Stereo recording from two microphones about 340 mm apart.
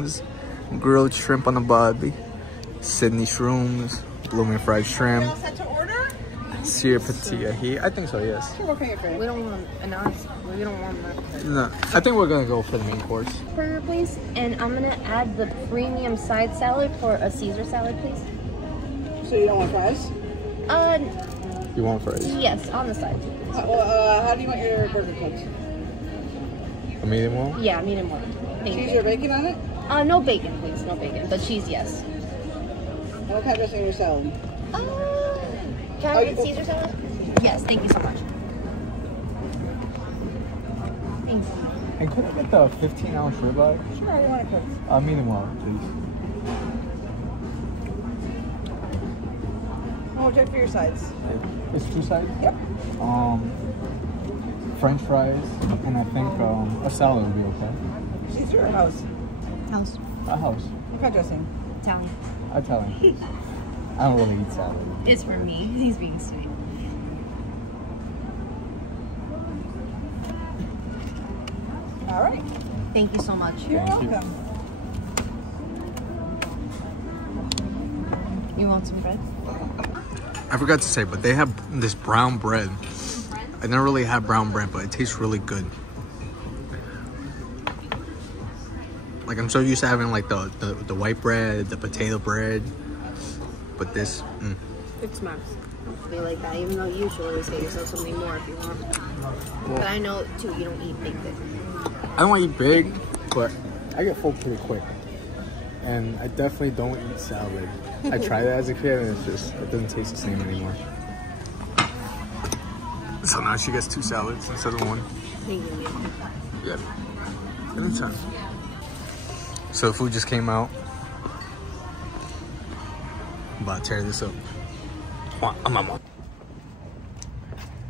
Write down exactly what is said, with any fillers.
grilled shrimp on the barbie, Sydney shrooms, blooming fried shrimp. Are we all set to order? Sear patilla here. I think so, yes. Okay, we don't want an ice. We don't want that. No, I think we're gonna go for the main course. Burger, please, and I'm gonna add the premium side salad for a Caesar salad, please. So you don't want fries? Uh. You want fries? Yes, on the side. Uh, well, uh, how do you want your burger cooked? A medium well? Yeah, medium well. Cheese or bacon on it? Uh, no bacon, please. No bacon, but cheese, yes. And what kind of dressing in your salad? Uh, can I get oh, Caesar salad? Yes, thank you so much. Thanks. And could I get the fifteen ounce ribeye? Sure, you want to cook? Uh, medium well, please. We'll check for your sides. It's two sides? Yep. Um, French fries, and I think um, a salad would be okay. Caesar or house? House. A house. What kind of dressing? Italian. Italian. I don't really eat salad. It's for me. He's being sweet. All right. Thank you so much. You're Thank welcome. You. you want some bread? I forgot to say, but they have this brown bread. I never really had brown bread, but it tastes really good. Like, I'm so used to having like the, the, the white bread, the potato bread, but this, mm. It's max. Be like that, even though you should always get yourself something more if you want. Well, but I know too, you don't eat big big. I don't eat big, but I get full pretty quick. And I definitely don't eat salad. I tried it as a kid and it's just, it doesn't taste the same anymore. So now she gets two salads instead of one. Thank you. Yep. Anytime. So the food just came out. I'm about to tear this up.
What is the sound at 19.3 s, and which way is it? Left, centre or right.
Speech, right.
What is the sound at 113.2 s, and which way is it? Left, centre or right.
Speech, centre.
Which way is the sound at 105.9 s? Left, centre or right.
Centre.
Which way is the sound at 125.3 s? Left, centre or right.
Centre.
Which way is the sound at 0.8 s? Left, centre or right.
Centre.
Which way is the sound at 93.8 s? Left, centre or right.
Centre.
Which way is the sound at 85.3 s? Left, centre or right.
Centre.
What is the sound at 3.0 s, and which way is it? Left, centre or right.
Speech, centre.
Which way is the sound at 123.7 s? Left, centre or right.
Centre.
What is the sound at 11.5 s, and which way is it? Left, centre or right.
Speech, centre.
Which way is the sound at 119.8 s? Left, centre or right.
Centre.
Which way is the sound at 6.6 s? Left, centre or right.
Centre.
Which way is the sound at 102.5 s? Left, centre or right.
Centre.